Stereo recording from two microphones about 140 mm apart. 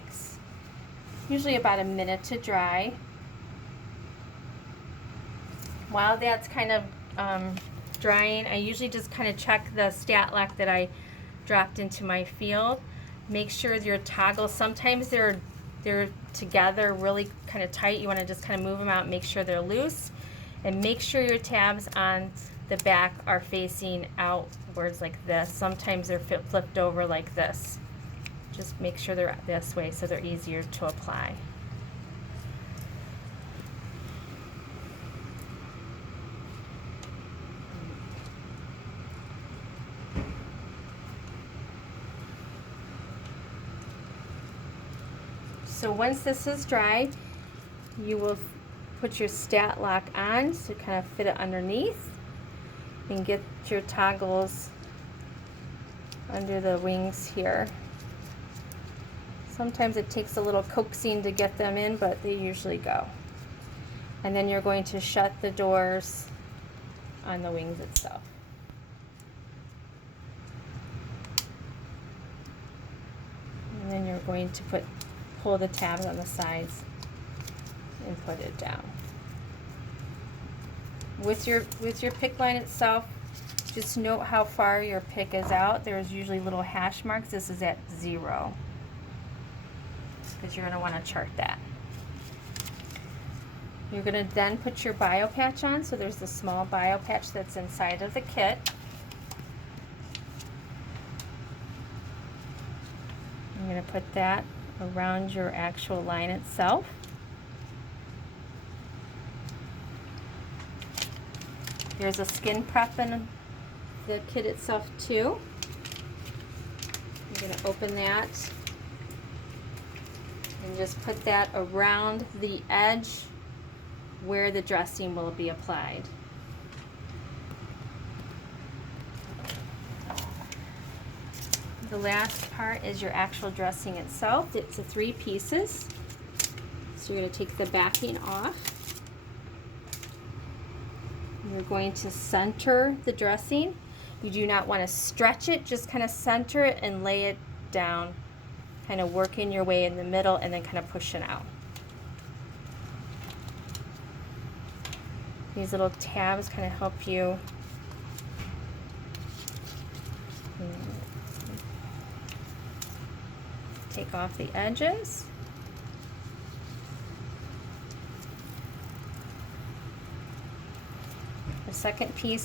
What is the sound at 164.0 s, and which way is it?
A woman's voice, 15° left (ahead or behind).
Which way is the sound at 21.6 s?
45° left (ahead or behind).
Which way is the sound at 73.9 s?
35° left (ahead or behind).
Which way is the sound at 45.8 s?
15° left (ahead or behind).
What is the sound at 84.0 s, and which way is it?
A woman's voice, 25° left (ahead or behind).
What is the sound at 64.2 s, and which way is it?
A woman's voice, 30° left (ahead or behind).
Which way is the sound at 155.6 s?
15° left (ahead or behind).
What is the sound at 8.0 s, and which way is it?
Speech, 40° left (ahead or behind).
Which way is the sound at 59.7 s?
25° left (ahead or behind).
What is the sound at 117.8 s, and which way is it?
Speech, 30° left (ahead or behind).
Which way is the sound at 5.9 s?
15° left (ahead or behind).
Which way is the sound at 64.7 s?
30° left (ahead or behind).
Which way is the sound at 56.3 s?
20° left (ahead or behind).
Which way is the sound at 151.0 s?
20° left (ahead or behind).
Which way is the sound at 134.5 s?
40° left (ahead or behind).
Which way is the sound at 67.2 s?
35° left (ahead or behind).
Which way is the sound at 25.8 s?
45° left (ahead or behind).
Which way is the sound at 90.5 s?
25° left (ahead or behind).